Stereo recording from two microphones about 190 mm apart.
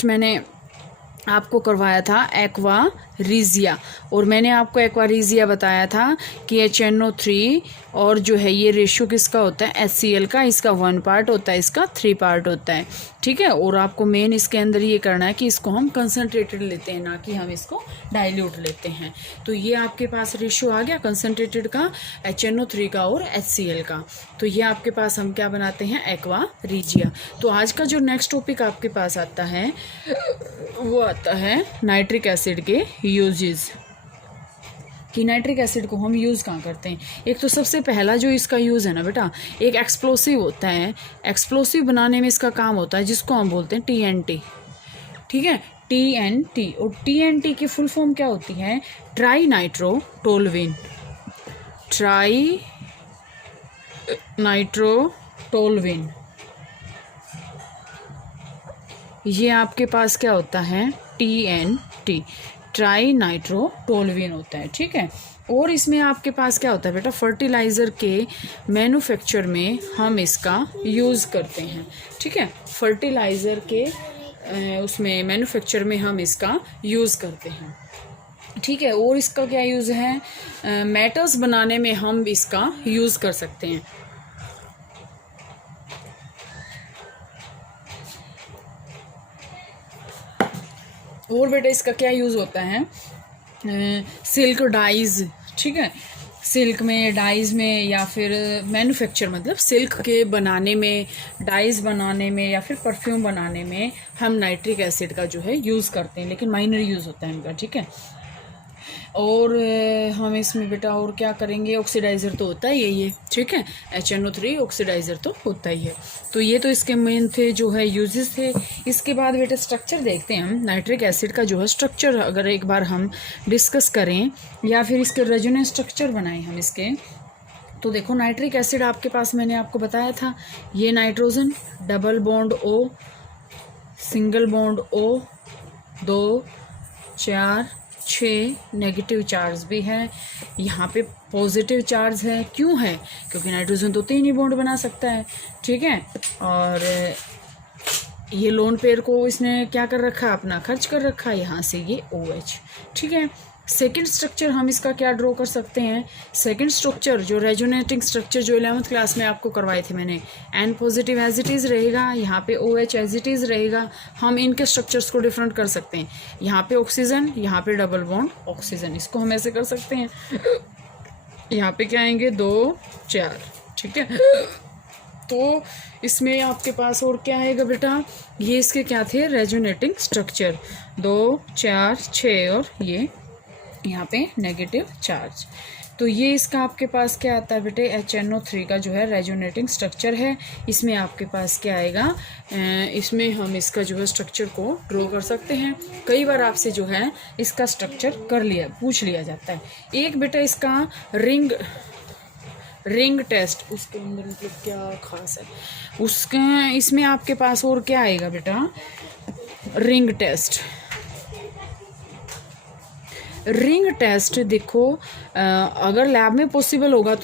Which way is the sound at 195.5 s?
60° left (ahead or behind).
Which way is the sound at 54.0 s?
60° left (ahead or behind).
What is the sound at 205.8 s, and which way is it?
A woman's voice, 60° left (ahead or behind).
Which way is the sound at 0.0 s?
60° left (ahead or behind).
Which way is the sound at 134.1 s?
60° left (ahead or behind).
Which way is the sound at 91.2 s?
60° left (ahead or behind).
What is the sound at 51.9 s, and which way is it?
Speech, 60° left (ahead or behind).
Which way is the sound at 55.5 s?
50° left (ahead or behind).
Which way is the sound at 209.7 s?
55° left (ahead or behind).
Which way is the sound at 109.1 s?
55° left (ahead or behind).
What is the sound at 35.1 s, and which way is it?
A woman's voice, 55° left (ahead or behind).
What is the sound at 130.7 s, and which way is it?
Speech, 60° left (ahead or behind).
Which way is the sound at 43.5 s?
60° left (ahead or behind).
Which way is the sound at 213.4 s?
55° left (ahead or behind).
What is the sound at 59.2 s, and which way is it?
Speech, 60° left (ahead or behind).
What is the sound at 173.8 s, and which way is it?
A woman's voice, 60° left (ahead or behind).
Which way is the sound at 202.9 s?
60° left (ahead or behind).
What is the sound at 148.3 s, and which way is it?
Speech, 60° left (ahead or behind).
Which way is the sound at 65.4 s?
50° left (ahead or behind).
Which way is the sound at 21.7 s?
60° left (ahead or behind).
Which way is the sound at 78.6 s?
60° left (ahead or behind).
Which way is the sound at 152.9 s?
60° left (ahead or behind).